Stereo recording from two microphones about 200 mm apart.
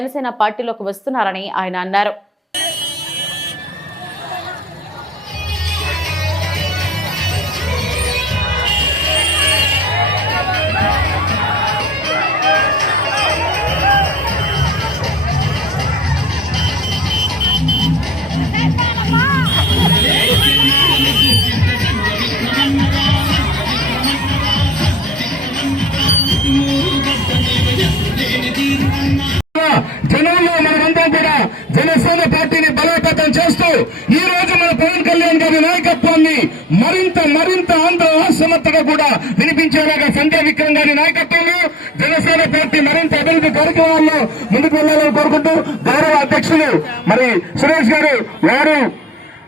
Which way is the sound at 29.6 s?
45° left (ahead or behind).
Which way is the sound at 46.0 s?
Centre (ahead or behind).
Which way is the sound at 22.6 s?
Centre (ahead or behind).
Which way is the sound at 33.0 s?
50° left (ahead or behind).